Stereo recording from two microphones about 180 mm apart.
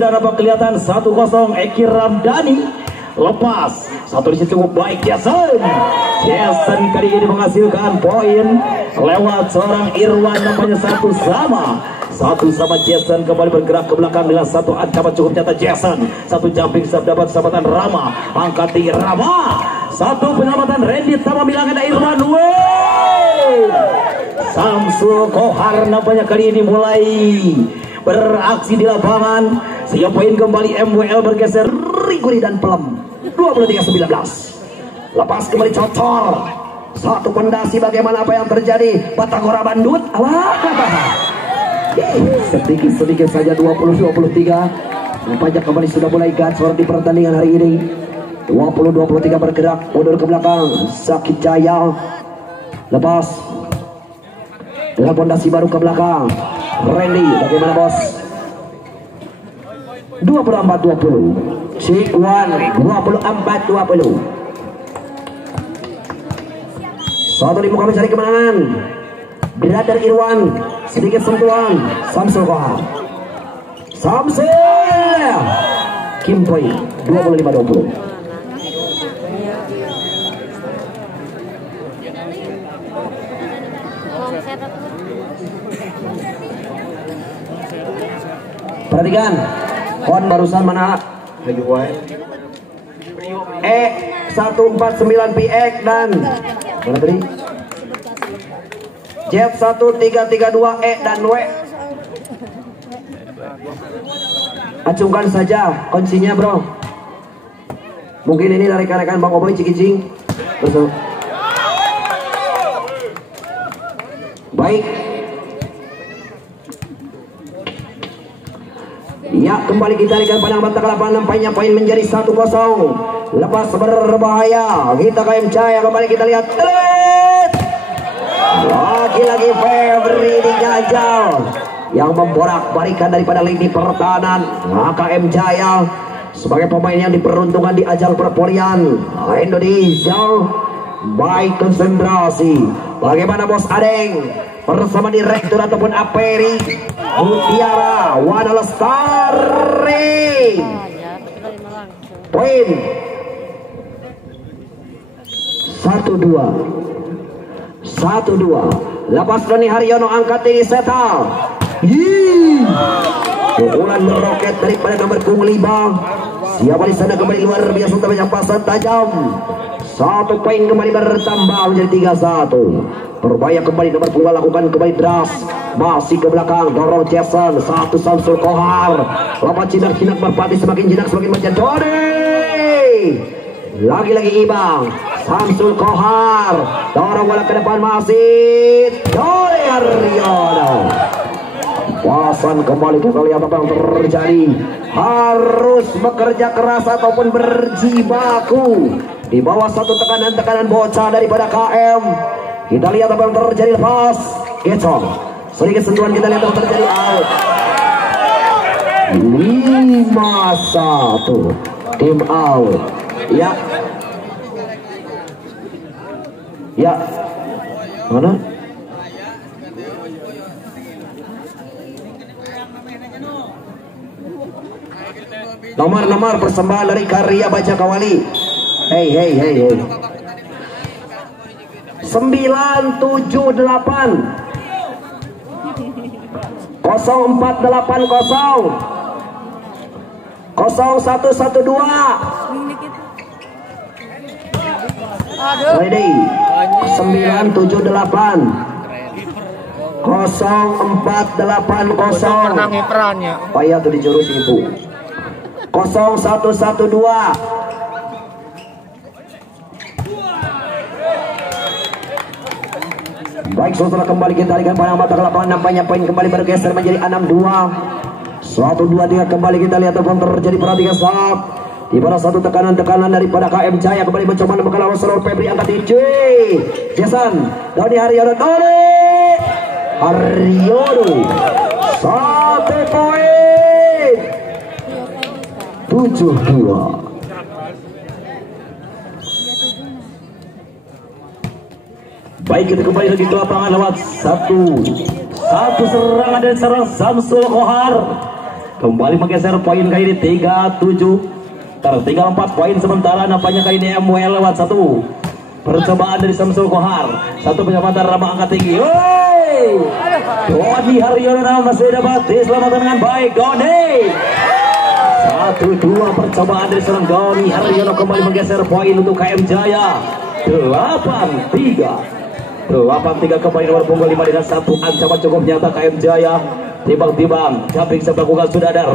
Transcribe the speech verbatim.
Dapat kelihatan satu kosong Eki Ramdhani lepas satu di situ cukup baik. Jason Jason kali ini menghasilkan poin lewat seorang Irwan, namanya satu sama satu sama. Jason kembali bergerak ke belakang dengan satu ancaman cukup nyata. Jason satu jumping sub dapat kesempatan Rama, angkat tinggi Rama, satu penyelamatan Randy Tama bilang ada Irwan. Wey Samsul Kohar nampaknya kali ini mulai beraksi di lapangan. Sehingga poin kembali M W L bergeser Riguri dan Pelem dua puluh tiga sembilan belas. Lepas kembali Cocor, satu pondasi. Bagaimana apa yang terjadi? Batagora Bandut sedikit-sedikit saja dua puluh dua puluh tiga. Nampaknya kembali sudah mulai gacor di pertandingan hari ini. Dua puluh dua puluh tiga bergerak mundur ke belakang. Sakit Jaya lepas dengan pondasi baru ke belakang. Randy bagaimana bos? dua puluh empat dua puluh. Cikwan dua puluh empat dua puluh. Satu di muka mencari kemenangan. Brother Irwan sedikit sentuhan. Samsul Kohar. Samsul Kim Poi dua puluh lima dua puluh. Perhatikan Kon barusan mana? E satu empat sembilan P X dan mana tadi? Jet satu tiga tiga dua E dan W. Acungkan saja kuncinya bro. Mungkin ini dari rekan-rekan Bang Oboy Cikicing. Baik. Ya, kembali kita lihat Padang Batak delapan, nampaknya poin menjadi satu kosong. Lepas berbahaya kita K M Jaya, kembali kita lihat lagi-lagi Febri Dijajal yang membolak-balikan daripada lini pertahanan K M Jaya sebagai pemain yang diperuntukkan di ajang perpolian Indonesia. Baik konsentrasi. Bagaimana Bos Adeng bersama direktur ataupun Aperi Mutiara Wana Lestari. Poin satu dua satu dua. Lepas Doni Haryono angkat tinggi Seta. Pukulan meroket daripada nomor punggung lima. Siapa di sana kembali luar biasa banyak pasan tajam. Satu poin kembali bertambah menjadi tiga satu. Persebaya kembali nomor dua lakukan kembali deras, masih ke belakang dorong Jason, satu Samsul Kohar, lawan jinak-jinak merpati semakin jinak semakin menjadi. Lagi-lagi Ibang, Samsul Kohar, dorong bola ke depan masih Dore Haryono. Wasan kembali kita lihat apa yang terjadi. Harus bekerja keras ataupun berjibaku di bawah satu tekanan-tekanan bocah daripada K M. Kita lihat apa yang terjadi. Lepas Gecong, sedikit sentuhan kita lihat apa terjadi. Out. lima satu, tim out. Ya, ya, mana? Nomor-nomor persembahan dari Karya Baja Kawali. Hey, hey, hey, hey. sembilan tujuh delapan nol empat delapan nol nol satu satu dua. Ready. sembilan tujuh delapan nol empat delapan nol. Payah tuh di jurus itu. nol satu satu dua. Baik, setelah kembali kita lihat pada mata ke lapangan, nampaknya poin kembali bergeser menjadi enam dua. satu dua tiga kembali kita lihat apa yang terjadi. Perhatikan saat di mana satu tekanan-tekanan daripada K M Jaya kembali mencoba membuka lawan seluruh Febri angkat tinggi. Jason, Doni Haryono, Doni Haryono. Satu poin. tujuh dua. Baik, kita kembali lagi ke lapangan lewat satu satu serangan dan serang Samsul Kohar kembali menggeser poin kali ini tiga tujuh, tertinggal empat poin sementara. Nampaknya kali ini M W L lewat satu percobaan dari Samsul Kohar, satu penyelamatan ramah angkat tinggi. Woi, Doni Haryono masih dapat diselamatkan dengan baik. Doni satu dua percobaan dari serang Doni Haryono kembali menggeser poin untuk K M Jaya delapan tiga. delapan tiga kembali nomor punggung lima dengan satu ancaman cukup nyata K M Jaya. Timbang-timbang, Japing sebelah sudah ada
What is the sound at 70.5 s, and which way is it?
A man's voice, 15° right (ahead or behind).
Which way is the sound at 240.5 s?
10° right (ahead or behind).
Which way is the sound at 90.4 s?
10° right (ahead or behind).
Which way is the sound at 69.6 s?
10° right (ahead or behind).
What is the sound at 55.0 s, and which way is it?
A man's voice, 10° right (ahead or behind).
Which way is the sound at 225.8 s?
5° left (ahead or behind).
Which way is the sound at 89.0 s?
15° right (ahead or behind).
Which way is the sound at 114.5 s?
10° right (ahead or behind).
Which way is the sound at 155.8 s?
10° right (ahead or behind).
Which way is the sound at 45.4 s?
10° right (ahead or behind).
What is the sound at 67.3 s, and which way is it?
A man's voice, 10° right (ahead or behind).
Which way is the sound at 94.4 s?
10° right (ahead or behind).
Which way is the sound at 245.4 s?
5° right (ahead or behind).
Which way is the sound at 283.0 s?
10° right (ahead or behind).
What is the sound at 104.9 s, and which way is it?
A man's voice, 10° right (ahead or behind).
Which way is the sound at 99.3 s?
10° right (ahead or behind).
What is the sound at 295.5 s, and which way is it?
A man's voice, 10° right (ahead or behind).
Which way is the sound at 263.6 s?
10° right (ahead or behind).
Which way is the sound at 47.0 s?
15° right (ahead or behind).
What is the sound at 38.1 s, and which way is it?
A man's voice, 10° right (ahead or behind).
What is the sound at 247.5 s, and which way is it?
Music, 10° right (ahead or behind).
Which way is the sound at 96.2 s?
50° right (ahead or behind).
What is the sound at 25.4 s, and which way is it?
A man's voice, 10° right (ahead or behind).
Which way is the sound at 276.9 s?
10° right (ahead or behind).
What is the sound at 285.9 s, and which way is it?
A man's voice, 10° right (ahead or behind).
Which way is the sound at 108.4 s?
10° right (ahead or behind).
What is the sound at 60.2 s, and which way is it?
A man's voice, 10° right (ahead or behind).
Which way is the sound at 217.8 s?
60° left (ahead or behind).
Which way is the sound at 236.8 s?
10° right (ahead or behind).